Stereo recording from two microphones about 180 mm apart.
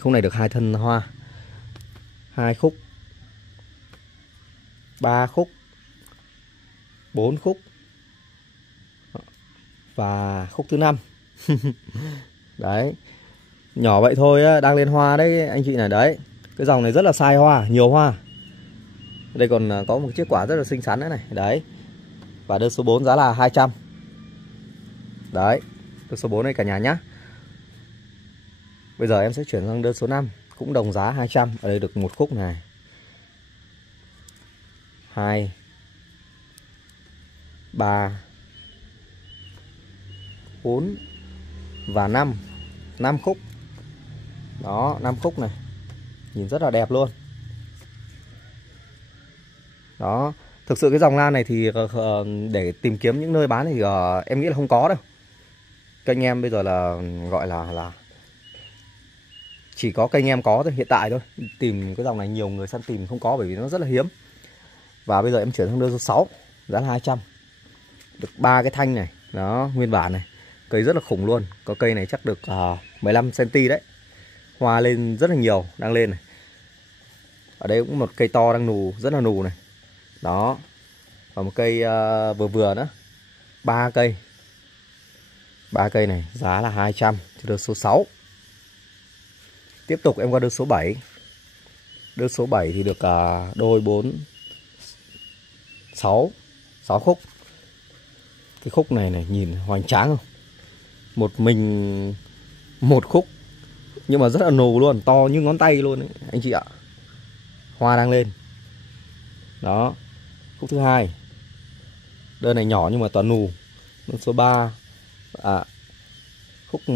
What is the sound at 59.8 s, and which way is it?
Speech, 15° left (ahead or behind).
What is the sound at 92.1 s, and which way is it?
Speech, 15° left (ahead or behind).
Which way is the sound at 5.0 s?
30° left (ahead or behind).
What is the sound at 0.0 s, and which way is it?
Speech, 50° left (ahead or behind).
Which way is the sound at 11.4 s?
30° left (ahead or behind).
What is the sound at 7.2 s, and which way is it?
Speech, 45° left (ahead or behind).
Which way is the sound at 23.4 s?
25° left (ahead or behind).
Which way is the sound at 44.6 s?
20° left (ahead or behind).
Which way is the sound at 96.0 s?
30° left (ahead or behind).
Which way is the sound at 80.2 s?
25° left (ahead or behind).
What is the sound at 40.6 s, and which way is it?
Speech, 20° left (ahead or behind).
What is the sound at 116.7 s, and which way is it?
Speech, 35° left (ahead or behind).